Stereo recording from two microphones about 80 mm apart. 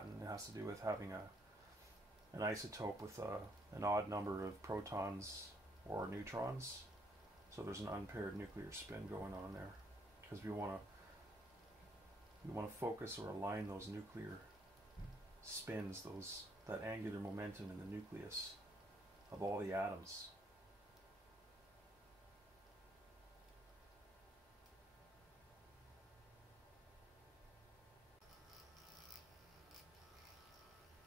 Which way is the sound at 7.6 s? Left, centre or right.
Right.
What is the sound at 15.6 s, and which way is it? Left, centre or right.
Speech, right.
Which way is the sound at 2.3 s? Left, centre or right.
Right.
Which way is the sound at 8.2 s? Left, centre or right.
Right.